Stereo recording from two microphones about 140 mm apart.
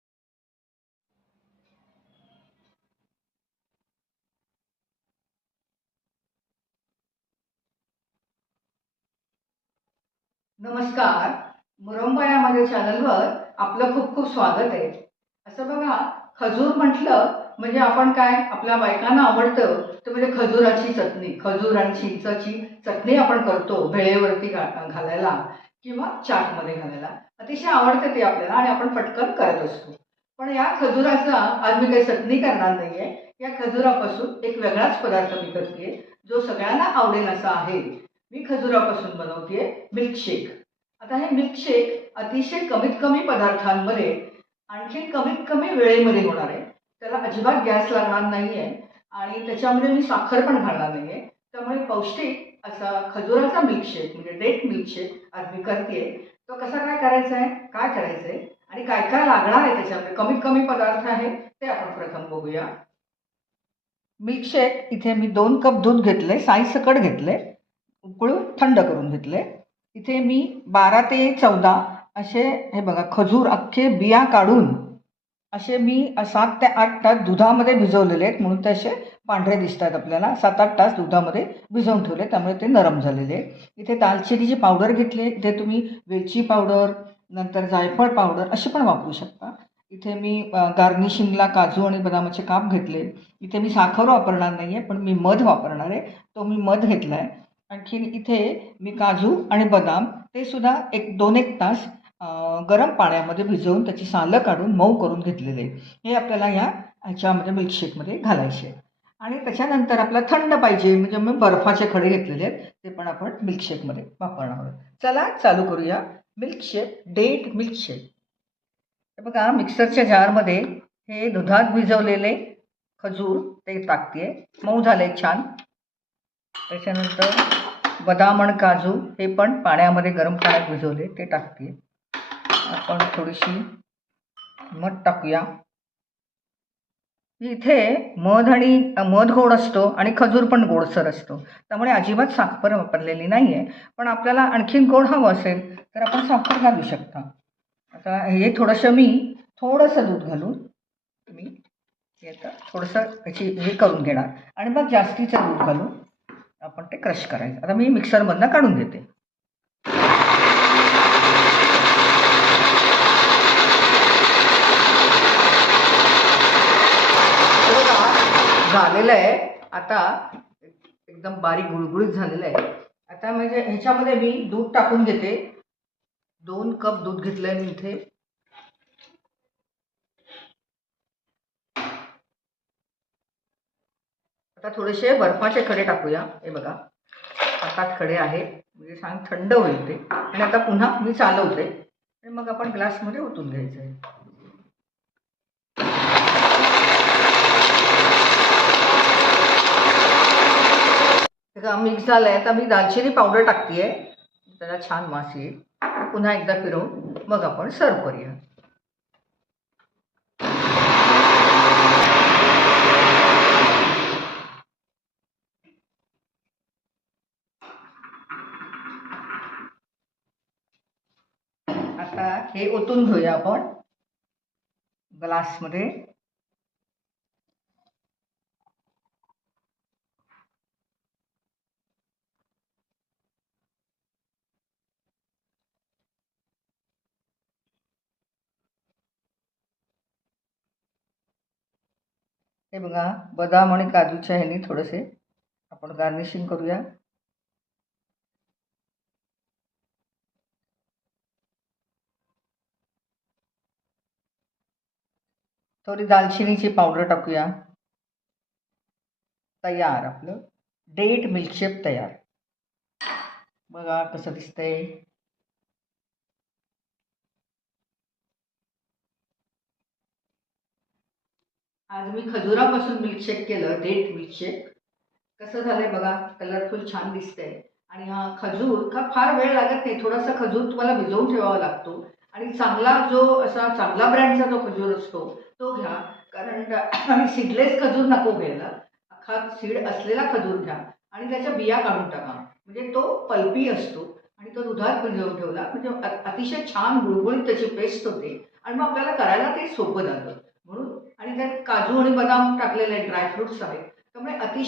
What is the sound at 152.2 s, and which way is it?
Speech, 5° left (ahead or behind).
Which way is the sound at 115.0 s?
30° left (ahead or behind).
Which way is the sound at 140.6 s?
5° right (ahead or behind).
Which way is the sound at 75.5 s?
20° left (ahead or behind).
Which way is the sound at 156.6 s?
5° right (ahead or behind).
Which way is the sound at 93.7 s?
40° left (ahead or behind).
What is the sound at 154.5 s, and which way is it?
Speech, 15° right (ahead or behind).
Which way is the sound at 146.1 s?
25° right (ahead or behind).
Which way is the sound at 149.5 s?
30° right (ahead or behind).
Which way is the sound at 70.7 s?
20° left (ahead or behind).